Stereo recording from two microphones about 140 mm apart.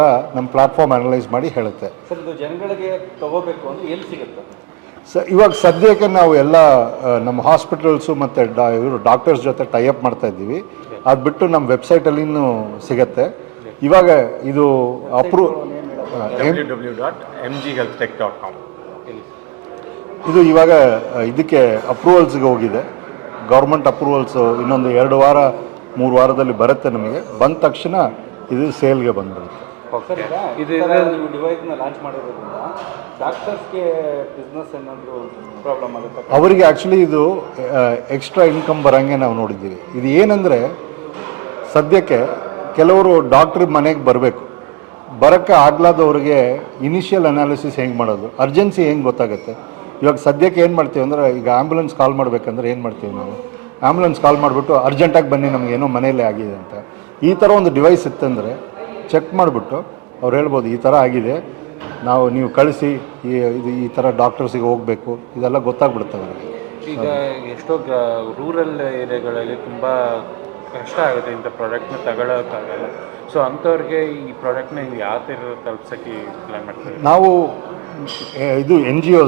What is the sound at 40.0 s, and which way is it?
A man's voice, 15° right (ahead or behind).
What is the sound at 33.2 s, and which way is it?
A man's voice, 15° right (ahead or behind).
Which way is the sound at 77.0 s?
20° right (ahead or behind).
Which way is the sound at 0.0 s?
20° right (ahead or behind).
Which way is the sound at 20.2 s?
20° right (ahead or behind).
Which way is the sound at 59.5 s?
20° right (ahead or behind).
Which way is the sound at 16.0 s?
20° right (ahead or behind).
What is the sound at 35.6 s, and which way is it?
A man's voice, 20° right (ahead or behind).